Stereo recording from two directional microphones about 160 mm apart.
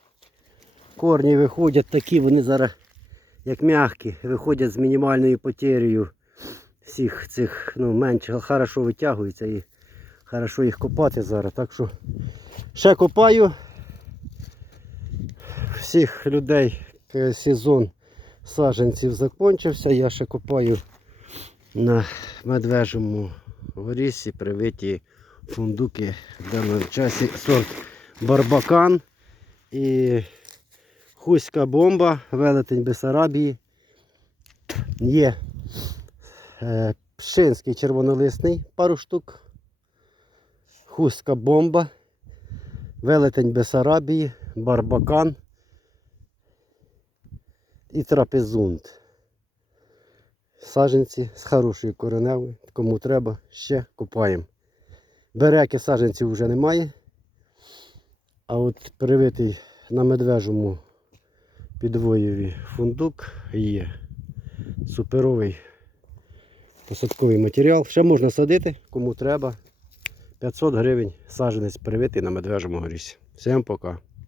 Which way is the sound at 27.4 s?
5° left (ahead or behind).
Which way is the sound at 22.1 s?
25° left (ahead or behind).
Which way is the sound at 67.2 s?
50° right (ahead or behind).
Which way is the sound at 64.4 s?
15° right (ahead or behind).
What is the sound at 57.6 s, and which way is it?
Sniff, 30° right (ahead or behind).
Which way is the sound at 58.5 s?
30° right (ahead or behind).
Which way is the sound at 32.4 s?
15° right (ahead or behind).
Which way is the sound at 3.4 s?
15° right (ahead or behind).